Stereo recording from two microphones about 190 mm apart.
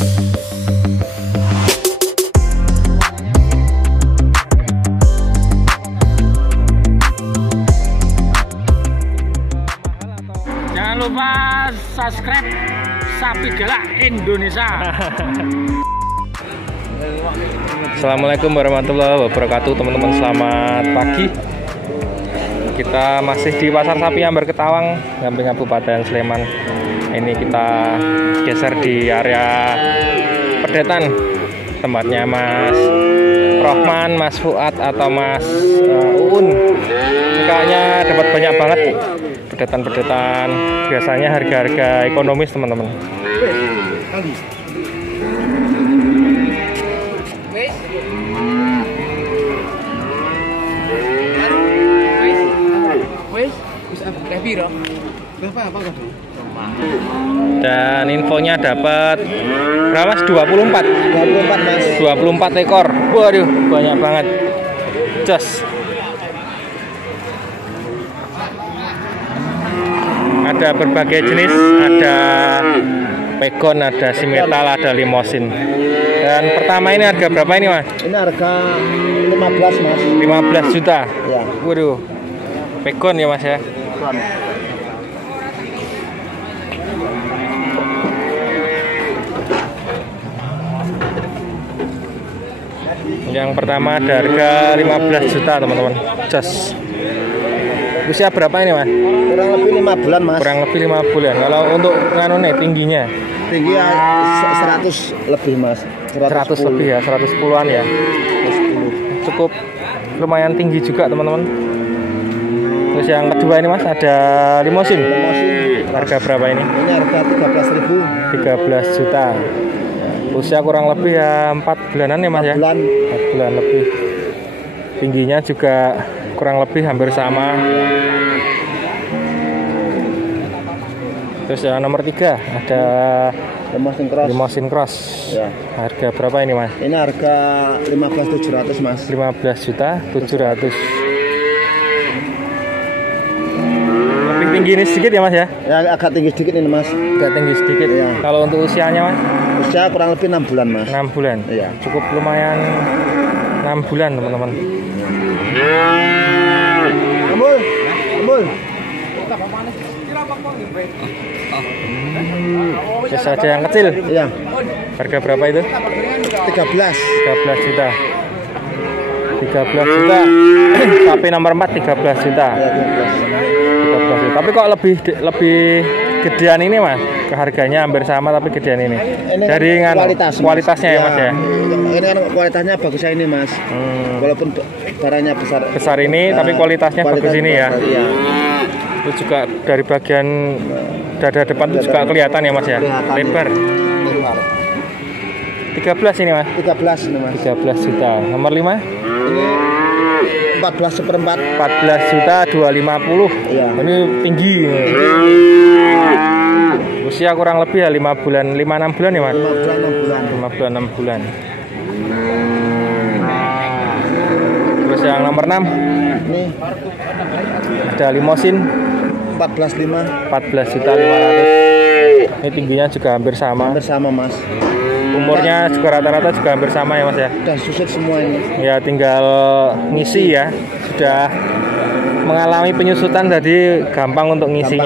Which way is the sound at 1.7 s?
Centre (ahead or behind).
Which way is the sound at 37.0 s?
25° right (ahead or behind).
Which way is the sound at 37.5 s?
5° right (ahead or behind).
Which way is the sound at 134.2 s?
10° left (ahead or behind).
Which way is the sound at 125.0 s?
15° right (ahead or behind).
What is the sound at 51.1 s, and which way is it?
Livestock, 50° left (ahead or behind).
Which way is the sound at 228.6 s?
15° right (ahead or behind).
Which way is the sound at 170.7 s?
5° right (ahead or behind).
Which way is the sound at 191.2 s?
5° right (ahead or behind).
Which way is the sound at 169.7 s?
10° left (ahead or behind).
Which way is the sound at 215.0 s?
10° right (ahead or behind).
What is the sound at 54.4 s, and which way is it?
Speech, 55° right (ahead or behind).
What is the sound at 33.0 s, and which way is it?
Music, 45° right (ahead or behind).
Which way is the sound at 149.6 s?
45° left (ahead or behind).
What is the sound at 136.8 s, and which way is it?
Speech, 45° left (ahead or behind).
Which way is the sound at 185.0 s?
50° left (ahead or behind).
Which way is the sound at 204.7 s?
10° left (ahead or behind).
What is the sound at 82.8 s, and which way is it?
Speech, centre (ahead or behind).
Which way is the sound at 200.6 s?
35° left (ahead or behind).